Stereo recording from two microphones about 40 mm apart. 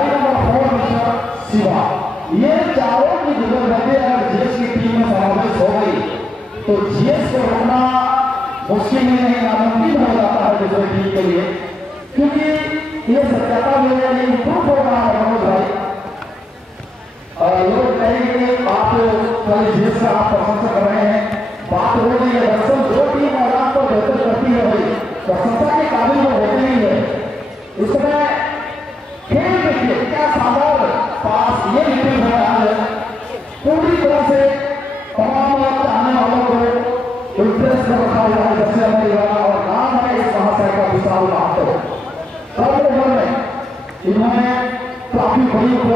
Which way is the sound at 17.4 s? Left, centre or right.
Centre.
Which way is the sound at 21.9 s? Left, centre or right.
Centre.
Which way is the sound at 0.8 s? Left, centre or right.
Centre.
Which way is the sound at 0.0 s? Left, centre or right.
Centre.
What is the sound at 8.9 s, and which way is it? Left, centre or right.
Speech, centre.